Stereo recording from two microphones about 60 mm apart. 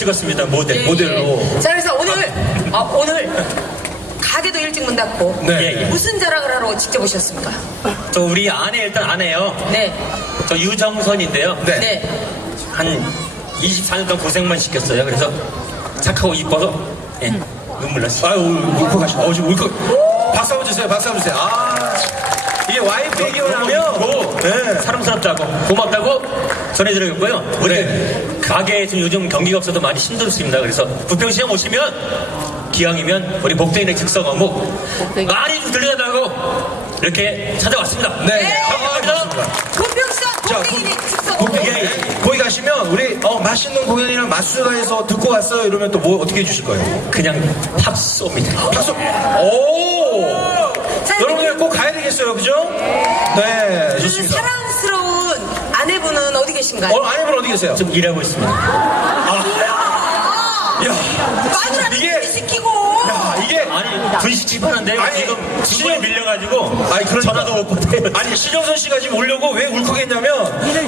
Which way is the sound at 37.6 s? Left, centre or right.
Right.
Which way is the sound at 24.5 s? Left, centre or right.
Left.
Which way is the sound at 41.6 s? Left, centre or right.
Right.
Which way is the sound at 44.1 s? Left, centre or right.
Right.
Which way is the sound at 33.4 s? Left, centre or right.
Right.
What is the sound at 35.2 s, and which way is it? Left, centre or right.
A man's voice, right.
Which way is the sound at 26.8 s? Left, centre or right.
Right.